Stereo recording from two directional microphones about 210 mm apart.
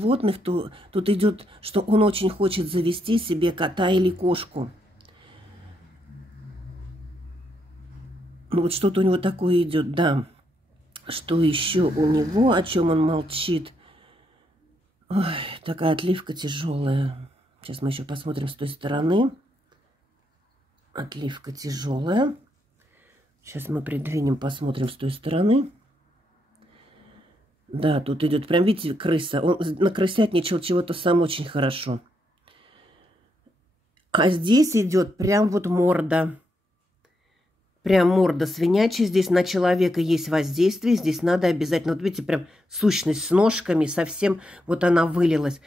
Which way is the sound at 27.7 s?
25° right (ahead or behind).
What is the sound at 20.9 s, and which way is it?
Speech, 20° right (ahead or behind).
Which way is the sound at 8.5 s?
25° right (ahead or behind).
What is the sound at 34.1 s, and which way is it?
Speech, 20° right (ahead or behind).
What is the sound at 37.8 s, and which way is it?
Speech, centre (ahead or behind).